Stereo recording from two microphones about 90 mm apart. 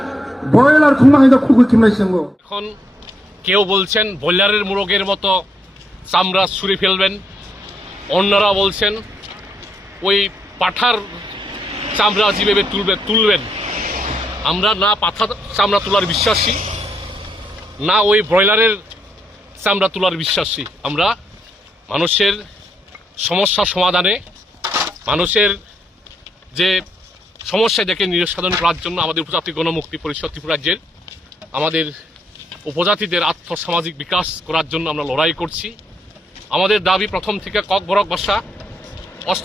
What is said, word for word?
Broiler ঘুমাইদা খুবই কিমাইছেন গো। এখন কেউ বলছেন ব্রয়লারের মুরগের মতো চামড়া ছুঁড়ে ফেলবেন, অন্যরা বলছেন ওই পাঠার চামড়া যেভাবে তুলবে তুলবেন। আমরা না পাঠা চামড়া তোলার বিশ্বাসী, না ওই ব্রয়লারের চামড়া তোলার বিশ্বাসী। আমরা মানুষের সমস্যা সমাধানে, মানুষের যে সমস্যা দেখে নিরসন করার জন্য আমাদের উপজাতি গণমুক্তি পরিষদ ত্রিপুরা রাজ্যের আমাদের উপজাতিদের আর্থসামাজিক বিকাশ করার জন্য আমরা লড়াই করছি। আমাদের দাবি প্রথম থেকে ককবরক ভাষা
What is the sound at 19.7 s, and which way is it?
Speech, 10° right (ahead or behind).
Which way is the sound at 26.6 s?
Centre (ahead or behind).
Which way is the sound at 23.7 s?
5° right (ahead or behind).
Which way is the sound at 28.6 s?
5° right (ahead or behind).